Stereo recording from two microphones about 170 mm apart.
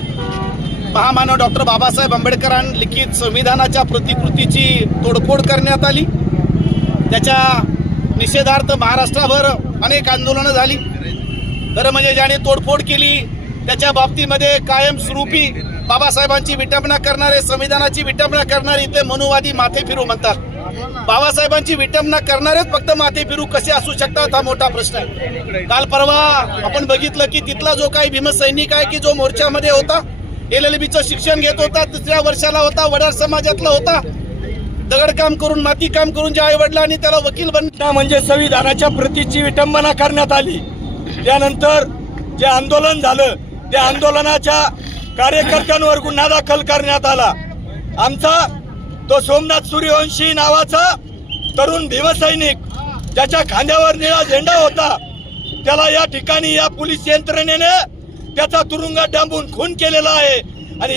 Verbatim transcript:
महामानव डॉक्टर बाबासाहेब आंबेडकरांनी लिखित संविधानाच्या प्रतिकृतीची तोडफोड करण्यात आली। त्याच्या निषेधार्थ महाराष्ट्राभर अनेक आंदोलनं झाली। खरं म्हणजे ज्याने तोडफोड केली त्याच्या बाबतीमध्ये कायमस्वरूपी बाबासाहेबांची विटंबना करणारे, संविधानाची विटंबना करणारे इथे मनुवादी माथे फिरू म्हणतात। बाबासाहेबांची विटंबना करणारेच फक्त माथे फिरू कसे असू शकतात हा मोठा प्रश्न आहे। काल परवा आपण बघितलं की तिथला जो काही भीमसैनिक आहे की जो मोर्चामध्ये होता, एल एल बीचं शिक्षण घेत होता, तिसऱ्या वर्षाला होता, वडार समाजातला होता, दगडकाम करून माती काम करून ज्या आई वडिलांनी त्याला वकील बनला म्हणजे संविधानाच्या प्रतीची विटंबना करण्यात आली। त्यानंतर जे आंदोलन झालं त्या आंदोलनाच्या कार्यकर्त्यांवर गुन्हा दाखल करण्यात आला। आमचा तो सोमनाथ सूर्यवंशी नावाचा तरुण भीमसैनिक ज्याच्या खांद्यावर निळा झेंडा होता त्याला या ठिकाणी या पोलीस यंत्रणेने त्याचा तुरुंगात डांबून खून केलेला आहे।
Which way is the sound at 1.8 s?
50° left (ahead or behind).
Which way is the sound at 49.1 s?
15° left (ahead or behind).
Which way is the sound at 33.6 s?
20° left (ahead or behind).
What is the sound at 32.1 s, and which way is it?
Speech, 45° left (ahead or behind).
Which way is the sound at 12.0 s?
45° left (ahead or behind).